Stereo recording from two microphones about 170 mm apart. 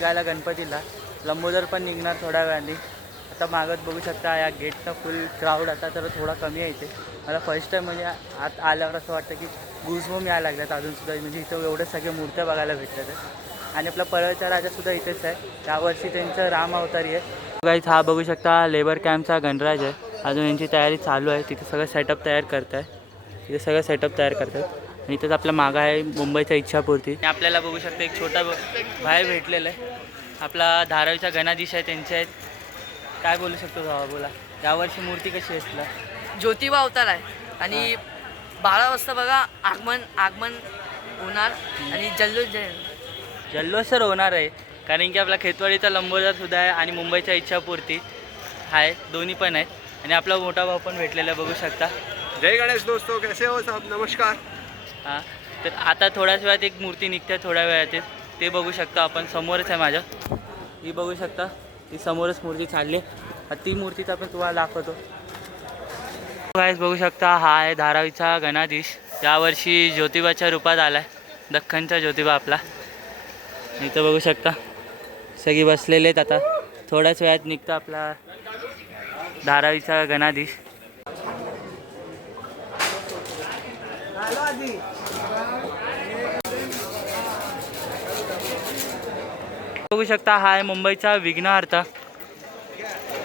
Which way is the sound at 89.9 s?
10° right (ahead or behind).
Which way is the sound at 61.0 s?
5° right (ahead or behind).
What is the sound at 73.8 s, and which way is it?
Speech, 40° right (ahead or behind).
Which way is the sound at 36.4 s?
5° right (ahead or behind).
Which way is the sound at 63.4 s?
25° right (ahead or behind).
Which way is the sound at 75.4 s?
55° right (ahead or behind).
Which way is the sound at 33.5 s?
20° left (ahead or behind).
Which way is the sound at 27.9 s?
5° left (ahead or behind).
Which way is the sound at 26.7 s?
10° left (ahead or behind).